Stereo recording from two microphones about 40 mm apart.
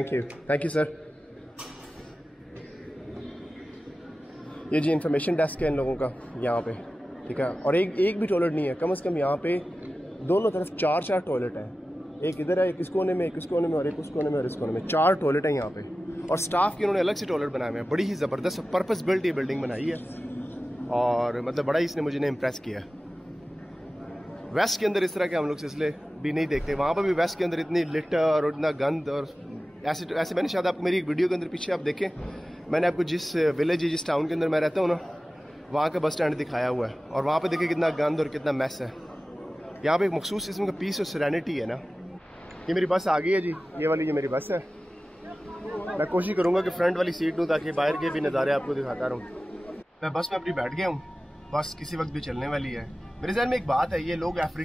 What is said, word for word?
Thank you thank you sir. ये जी information desk है इन लोगों का यहाँ पे, ठीक है। और एक एक भी टॉयलेट नहीं है, कम से कम यहाँ पे दोनों तरफ चार चार टॉयलेट हैं। एक इधर है, एक इस कोने में, एक इस कोने में, और एक उस कोने में, और इस कोने में, चार टॉयलेट हैं यहाँ पे। और स्टाफ की उन्होंने अलग से टॉयलेट बनाए हुए हैं। बड़ी ही ज़बरदस्त पर्पस बिल्ट ये बिल्डिंग बनाई है, और मतलब बड़ा ही इसने मुझे इम्प्रेस किया। वेस्ट के अंदर इस तरह के हम लोग सिलसिले भी नहीं देखते। वहाँ पर भी वेस्ट के अंदर इतनी लिटर और इतना गंद और ऐसे ऐसे मैंने शायद आपको मेरी एक वीडियो के अंदर पीछे आप देखें, मैंने आपको जिस विलेज जिस टाउन के अंदर मैं रहता हूँ ना, वहाँ का बस स्टैंड दिखाया हुआ है। और वहाँ पे देखिए कितना गंद और कितना मैस है। यहाँ पे एक मखसूस किस्म का पीस और सेरेनिटी है ना। ये मेरी बस आ गई है जी, ये वाली जो मेरी बस है। मैं कोशिश करूँगा कि फ्रंट वाली सीट लूँ ताकि बाहर के भी नज़ारे आपको दिखाता रहूँ। मैं बस में अपनी बैठ गया हूँ, बस किसी वक्त भी चलने वाली है। मेरे ज़हन में एक बात है, ये लोग अफ्रीका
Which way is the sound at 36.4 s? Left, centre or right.
Centre.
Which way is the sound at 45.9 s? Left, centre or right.
Right.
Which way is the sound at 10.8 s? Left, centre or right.
Left.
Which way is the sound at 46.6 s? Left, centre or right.
Centre.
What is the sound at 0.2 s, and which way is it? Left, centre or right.
A man's voice, left.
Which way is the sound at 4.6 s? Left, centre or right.
Left.